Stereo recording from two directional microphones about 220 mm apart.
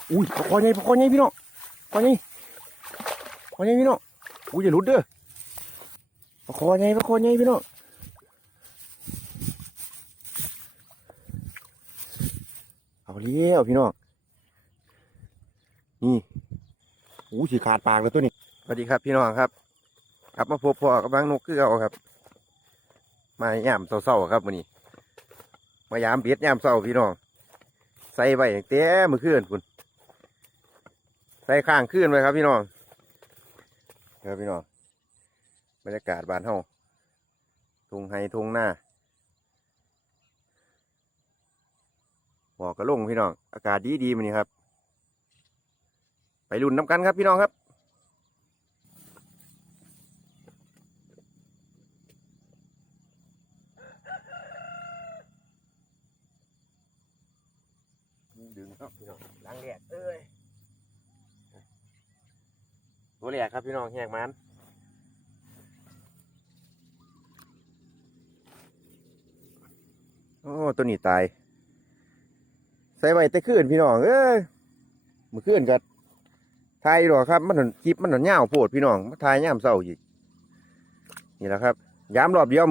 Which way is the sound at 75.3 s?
20° right (ahead or behind).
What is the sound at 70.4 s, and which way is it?
Speech, 10° right (ahead or behind).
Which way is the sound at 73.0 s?
15° right (ahead or behind).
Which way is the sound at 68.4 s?
Centre (ahead or behind).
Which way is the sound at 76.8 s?
15° right (ahead or behind).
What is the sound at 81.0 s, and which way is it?
Speech, 10° right (ahead or behind).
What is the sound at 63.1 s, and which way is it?
Speech, 10° right (ahead or behind).